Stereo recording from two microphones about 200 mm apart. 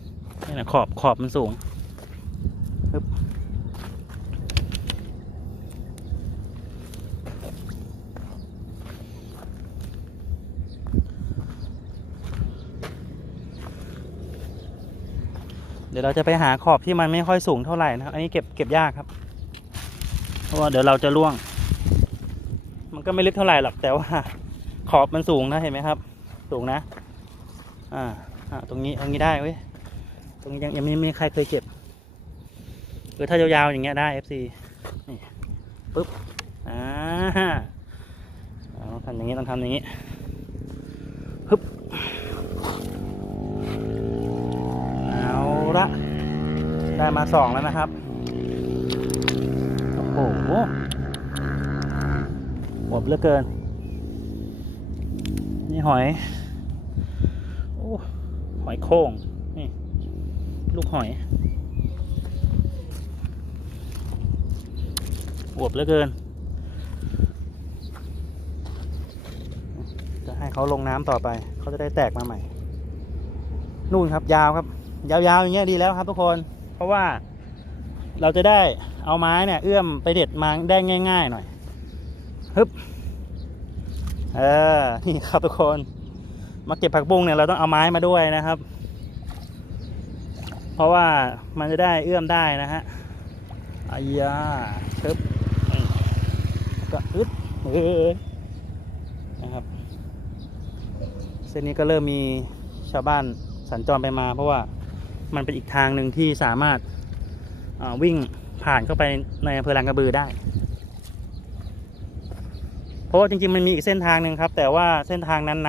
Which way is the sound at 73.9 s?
15° left (ahead or behind).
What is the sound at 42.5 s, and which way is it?
Boat, 20° left (ahead or behind).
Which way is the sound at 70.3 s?
15° left (ahead or behind).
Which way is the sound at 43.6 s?
5° right (ahead or behind).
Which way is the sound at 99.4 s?
25° left (ahead or behind).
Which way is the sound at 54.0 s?
15° right (ahead or behind).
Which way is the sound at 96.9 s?
20° left (ahead or behind).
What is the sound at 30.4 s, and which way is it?
Speech, 10° left (ahead or behind).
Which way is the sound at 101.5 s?
15° left (ahead or behind).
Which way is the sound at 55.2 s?
5° right (ahead or behind).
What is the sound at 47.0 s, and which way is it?
Vehicle, 15° left (ahead or behind).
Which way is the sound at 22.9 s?
5° left (ahead or behind).